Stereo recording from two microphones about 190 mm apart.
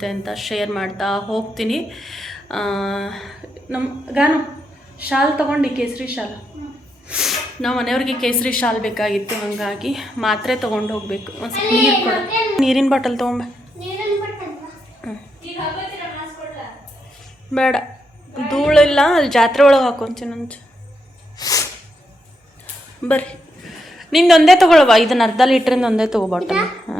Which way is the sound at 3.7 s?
5° right (ahead or behind).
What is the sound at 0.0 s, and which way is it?
A woman's voice, centre (ahead or behind).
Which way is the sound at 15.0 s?
5° left (ahead or behind).